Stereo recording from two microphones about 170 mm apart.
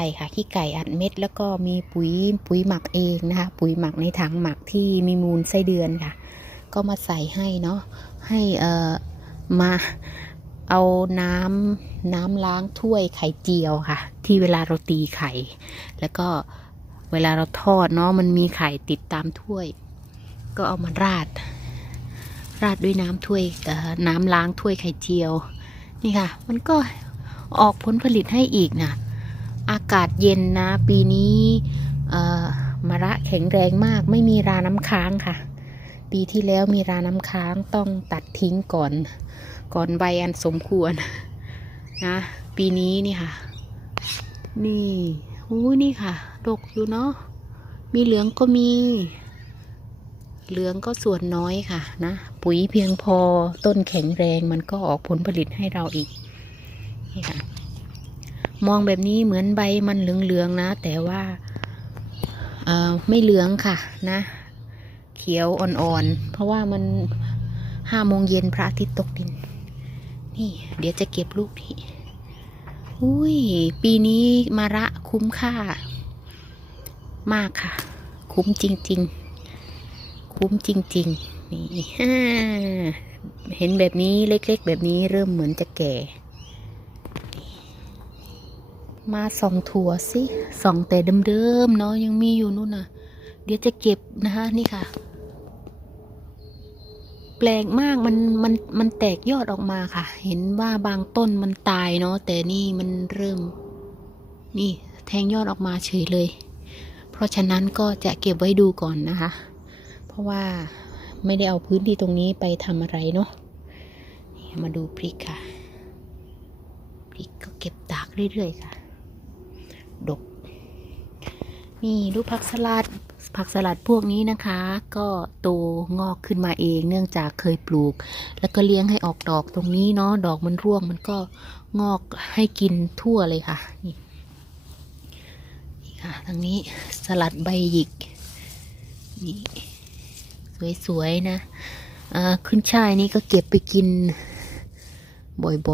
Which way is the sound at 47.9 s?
30° right (ahead or behind).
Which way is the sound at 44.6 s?
15° right (ahead or behind).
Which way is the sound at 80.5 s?
5° right (ahead or behind).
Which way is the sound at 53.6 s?
20° left (ahead or behind).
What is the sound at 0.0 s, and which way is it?
A woman's voice, 5° right (ahead or behind).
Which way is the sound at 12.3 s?
35° right (ahead or behind).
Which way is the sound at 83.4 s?
10° right (ahead or behind).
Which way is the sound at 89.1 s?
10° right (ahead or behind).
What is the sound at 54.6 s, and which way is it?
Speech, 5° left (ahead or behind).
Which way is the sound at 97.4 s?
10° right (ahead or behind).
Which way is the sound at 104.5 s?
Centre (ahead or behind).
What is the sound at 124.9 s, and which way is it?
Speech, 10° right (ahead or behind).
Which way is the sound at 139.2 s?
10° right (ahead or behind).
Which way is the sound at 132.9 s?
25° right (ahead or behind).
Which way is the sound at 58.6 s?
10° right (ahead or behind).